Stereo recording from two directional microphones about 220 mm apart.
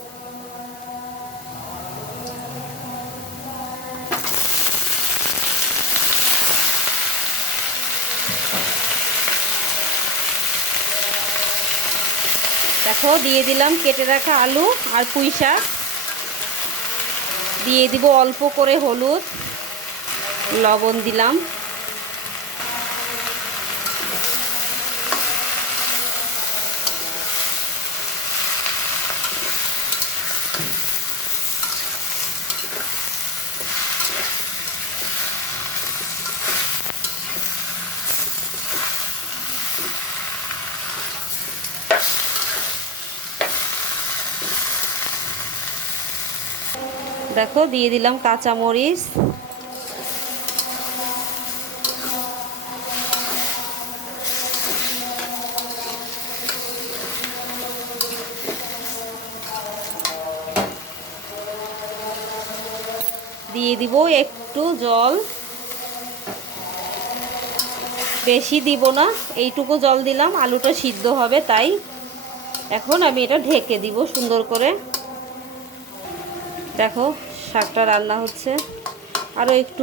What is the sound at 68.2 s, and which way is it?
Speech, 30° right (ahead or behind).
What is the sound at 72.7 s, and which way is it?
Speech, 25° right (ahead or behind).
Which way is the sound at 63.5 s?
30° right (ahead or behind).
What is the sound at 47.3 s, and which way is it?
A woman's voice, 30° right (ahead or behind).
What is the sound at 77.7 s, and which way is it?
Speech, 30° right (ahead or behind).